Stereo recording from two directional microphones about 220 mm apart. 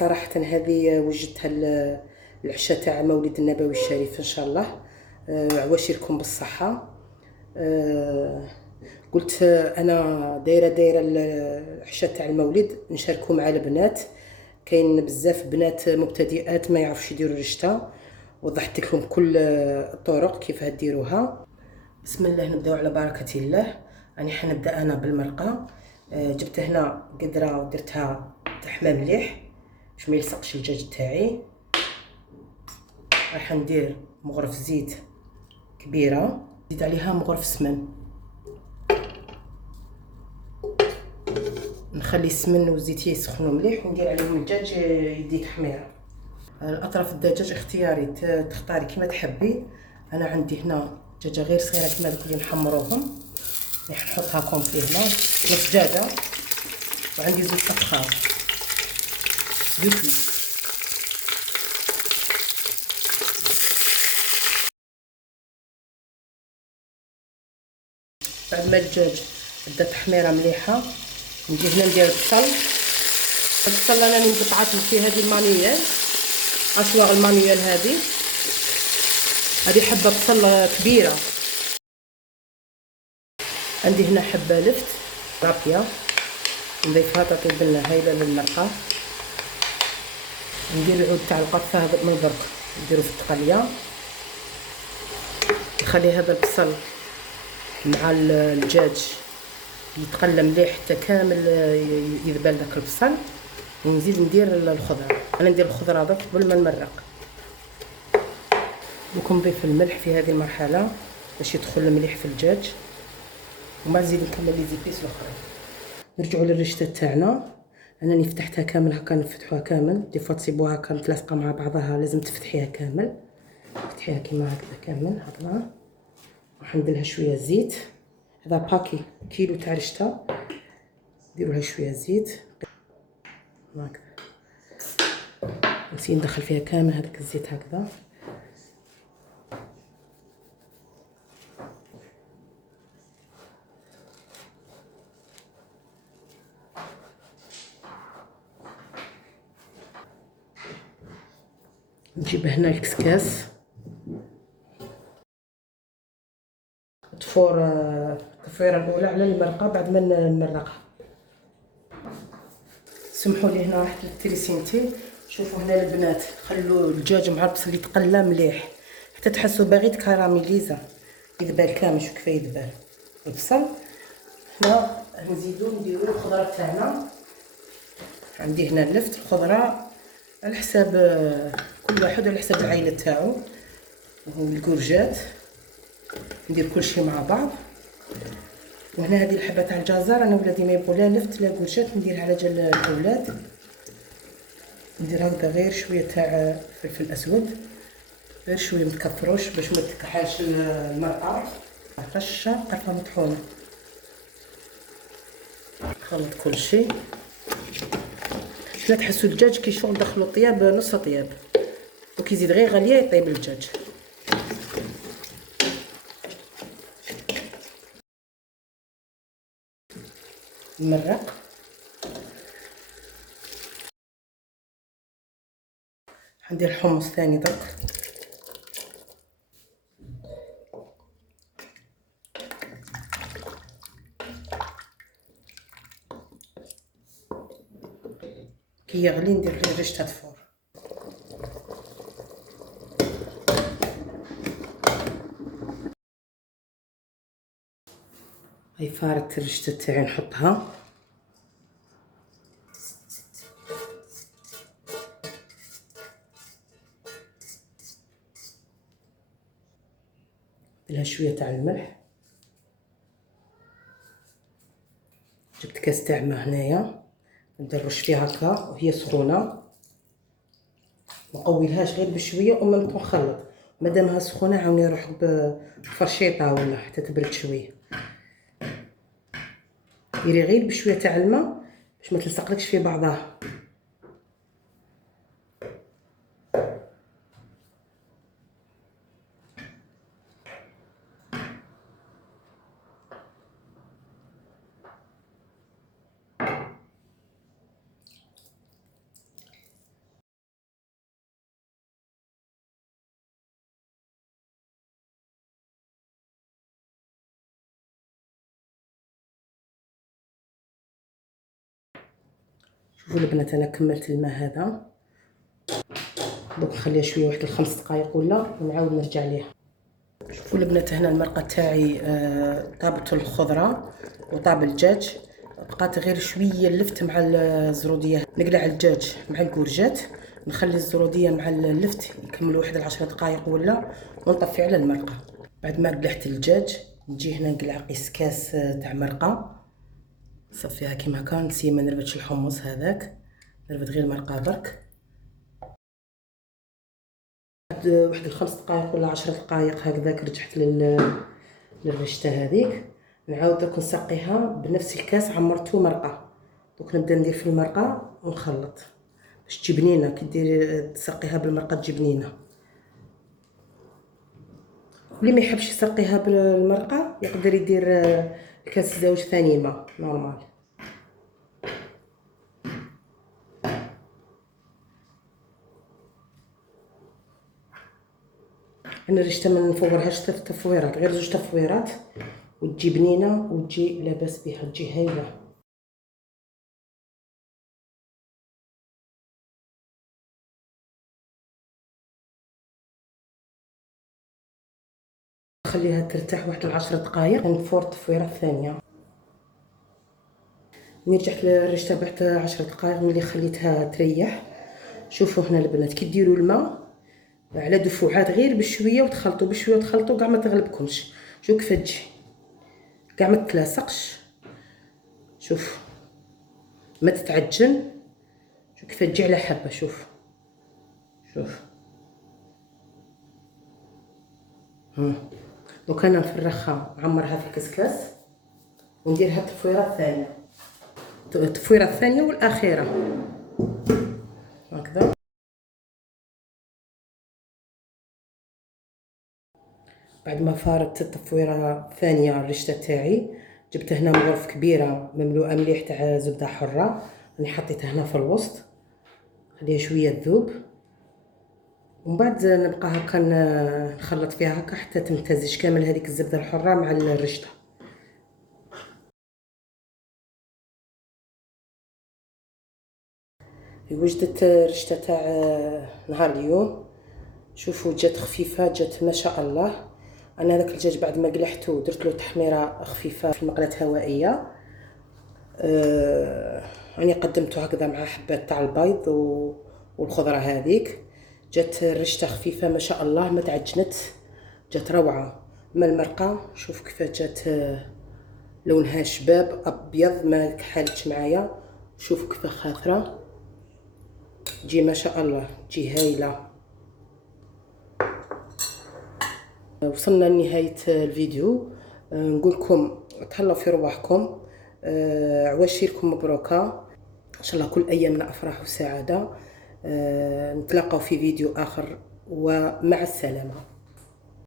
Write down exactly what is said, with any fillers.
صراحه هذه وجدتها العشاء تاع مولد النبوي الشريف ان شاء الله. عواشركم بالصحه. قلت انا دايره دايره العشاء تاع المولد نشاركوا مع البنات. كاين بزاف بنات مبتدئات ما يعرفوش يديروا الرشته، وضحت لكم كل الطرق كيف ديروها. بسم الله نبداو على بركه الله. راني حنبدا انا بالمرقه. جبت هنا قدره ودرتها تحمى مليح باش ما يلصقش الدجاج تاعي. راح ندير مغرف زيت كبيره، نزيد عليها مغرف سمن. نخلي السمن والزيت يسخنوا مليح وندير عليهم الدجاج يدي تحميره. الاطراف الدجاج اختياري، تختاري كما تحبي. انا عندي هنا دجاجه غير صغيره كما دوك اللي نحمروهم، راح نحطها كومبلي هنا نص دجاجه، وعندي زوج فخار دوكي. بعد ما الدجاج بدا تحميره مليحه نجي هنا ندير البصل. البصل انا اللي مقطعات في هذه المانيال، اشواغ المانيال هذه هذه حبه بصل كبيره. عندي هنا حبه لفت رابيه نضيفها تطيب لنا هايله للمرقه. ندير العود تاع القرفه هذا من برك نديرو في التقليه. نخلي هذا البصل مع الدجاج يتقلى مليح حتى كامل يذبل داك البصل، ونزيد ندير الخضره. انا ندير الخضره درك قبل ما نمرق. دوك نضيف الملح في هذه المرحله باش يدخل مليح في الدجاج، ومن بعد نزيد نكمل لي زيبيس الاخرين. نرجعوا للرشته تاعنا. انا فتحتها كامل هكا، نفتحوها كامل. دي فوا تصيبوها هكا متلاصقه مع بعضها، لازم تفتحيها كامل. فتحيها كيما هكذا كامل هكذا. راح ندير لها شويه زيت. هذا باكي كيلو تاع رشته، نديروا لها شويه زيت هكذا. نسي ندخل فيها كامل هذاك الزيت هكذا. نجيب هنا الكسكاس تفور التفويره الاولى على المرقه بعد ما نمرقها. سمحوا لي هنا واحد التريسينتي. شوفوا هنا البنات، خلوا الدجاج مع البصل يتقلى مليح حتى تحسوا باغي تكراميليزا، يذبل كامل. شوف كيف يذبل البصل. هنا نزيدو نديرو الخضره تاعنا. عندي هنا اللفت الخضره على حساب كل واحد على حساب العائله تاعو، وهو الكورجات. ندير كلشي مع بعض. وهنا هذه الحبه تاع الجزر انا ولادي ما يبغوا لا لفت لا كورجات، نديرها على جال الاولاد. ندير هكذا غير شويه تاع فلفل اسود، غير شويه متكثروش باش ما تكحالش المرقه. قشه قرفه مطحونه. نخلط كلشي. حنا تحسوا الدجاج كي شغل ندخلو طياب نص طياب، وكي يزيد غير غاليه يطيب الدجاج. نمرق. ندير الحمص ثاني درك. كي يغلي ندير ليه رشته فور. هاي فارة الرشته تاعي نحطها. لها شويه تاع الملح. جبت كاس تاع ماء هنايا نبدا نرش فيها هكا وهي سخونه. ما قويلهاش غير بشويه ومن نخلط. مادامها سخونه عاوني نروح بفرشيطه ولا حتى تبرد شويه. ديري غير بشويه تاع الماء باش ما تلصقلكش في بعضها. شوفوا البنات انا كملت الماء هذا، دوك نخليها شويه واحد الخمس دقائق ولا ونعاود نرجع ليها. شوفوا البنات هنا المرقه تاعي آه طابت الخضره وطاب الدجاج، بقات غير شويه اللفت مع الزروديه. نقلع الدجاج مع الكورجات، نخلي الزروديه مع اللفت يكملوا واحد العشر دقائق ولا ونطفي على المرقه. بعد ما قلعت الدجاج نجي هنا نقلع قيس كاس تاع مرقه نصفيها كيما هكا. نسي ما نربدش الحمص هذاك، نربد غير المرقه برك. بعد واحد الخمس دقائق ولا عشر دقائق هكذاك رجعت لل للرشته هذيك. نعاود دوك نسقيها بنفس الكاس عمرته مرقه. دوك نبدا ندير في المرقه ونخلط باش تجي بنينه. كي ديري تسقيها بالمرقه تجي بنينه. واللي ما يحبش يسقيها بالمرقه يقدر يدير كاس زوج ثاني ماء نورمال. انا ريشتها ما نفورهاش ثلاث تفويرات، غير زوج تفويرات وتجي بنينه وتجي لاباس بها، تجي هايله. خليها ترتاح واحد العشر دقائق نفور التفويره الثانيه. ملي رجعت للرشته بعد عشر دقائق ملي خليتها تريح. شوفوا هنا البنات كي ديروا الماء على دفعات غير بشويه وتخلطوا بشويه وتخلطوا كاع ما تغلبكمش. شوف كيف تجي كاع ما تلاصقش. شوف ما تتعجن. شوف كيف تجي على حبه. شوف شوف ها. دوك انا نفرخها نعمرها في كسكاس ونديرها التفويره الثانيه التفويره الثانيه والاخيره هكذا. بعد ما فارت التفويره الثانيه الرشته تاعي جبت هنا مغرف كبيره مملوءه مليح تاع زبده حره. راني حطيتها هنا في الوسط خليها شويه تذوب ومن بعد نبقى هكا نخلط فيها هكا حتى تمتزج كامل هذيك الزبده الحره مع الرشته. وجدت الرشته تاع نهار اليوم. شوفوا جات خفيفه، جات ما شاء الله. انا هذاك الدجاج بعد ما قلحته درت له تحميره خفيفه في المقله هوائيه. أه راني قدمته هكذا مع حبات تاع البيض والخضره هذيك. جات الرشته خفيفه ما شاء الله، ما تعجنت، جات روعه. ما المرقه شوف كيف جات لونها شباب ابيض ما كحالتش معايا. شوفوا كيف خاطره تجي ما شاء الله، تجي هايله. وصلنا لنهايه الفيديو. نقول لكم تهلاو في رواحكم، عواشيركم مبروكه ان شاء الله، كل ايامنا افراح وسعاده. نتلاقاو في فيديو اخر ومع السلامه.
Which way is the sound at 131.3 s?
45° left (ahead or behind).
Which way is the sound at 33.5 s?
50° right (ahead or behind).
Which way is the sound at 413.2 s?
45° left (ahead or behind).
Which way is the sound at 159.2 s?
55° left (ahead or behind).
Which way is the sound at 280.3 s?
50° left (ahead or behind).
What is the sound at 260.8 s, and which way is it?
Speech, 50° left (ahead or behind).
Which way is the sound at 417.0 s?
50° left (ahead or behind).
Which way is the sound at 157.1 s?
50° left (ahead or behind).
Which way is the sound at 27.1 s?
50° right (ahead or behind).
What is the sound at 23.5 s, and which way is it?
Speech, 50° right (ahead or behind).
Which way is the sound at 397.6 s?
45° left (ahead or behind).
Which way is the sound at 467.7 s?
25° left (ahead or behind).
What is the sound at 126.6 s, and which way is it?
Speech, 55° left (ahead or behind).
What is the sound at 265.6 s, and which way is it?
Speech, 45° left (ahead or behind).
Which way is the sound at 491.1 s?
40° left (ahead or behind).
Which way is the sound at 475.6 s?
35° left (ahead or behind).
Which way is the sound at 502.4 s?
50° left (ahead or behind).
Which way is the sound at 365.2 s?
50° left (ahead or behind).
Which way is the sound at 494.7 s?
40° left (ahead or behind).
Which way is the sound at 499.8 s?
40° left (ahead or behind).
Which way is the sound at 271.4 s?
45° left (ahead or behind).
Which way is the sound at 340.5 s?
50° right (ahead or behind).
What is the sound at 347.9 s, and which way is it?
Speech, 50° left (ahead or behind).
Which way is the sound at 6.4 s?
40° left (ahead or behind).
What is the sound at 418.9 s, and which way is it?
Speech, 50° left (ahead or behind).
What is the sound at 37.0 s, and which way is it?
Speech, 40° right (ahead or behind).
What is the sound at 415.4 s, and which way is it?
Speech, 45° left (ahead or behind).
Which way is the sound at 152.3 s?
50° left (ahead or behind).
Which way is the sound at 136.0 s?
50° left (ahead or behind).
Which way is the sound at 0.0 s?
40° left (ahead or behind).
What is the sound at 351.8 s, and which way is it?
Speech, 45° left (ahead or behind).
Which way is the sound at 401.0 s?
55° left (ahead or behind).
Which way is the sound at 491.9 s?
35° left (ahead or behind).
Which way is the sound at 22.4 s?
50° right (ahead or behind).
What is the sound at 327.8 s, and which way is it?
Speech, 45° right (ahead or behind).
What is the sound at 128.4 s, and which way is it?
Speech, 45° left (ahead or behind).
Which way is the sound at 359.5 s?
55° left (ahead or behind).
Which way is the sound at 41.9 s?
40° right (ahead or behind).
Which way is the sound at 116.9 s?
50° left (ahead or behind).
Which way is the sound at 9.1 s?
40° left (ahead or behind).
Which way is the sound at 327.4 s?
45° right (ahead or behind).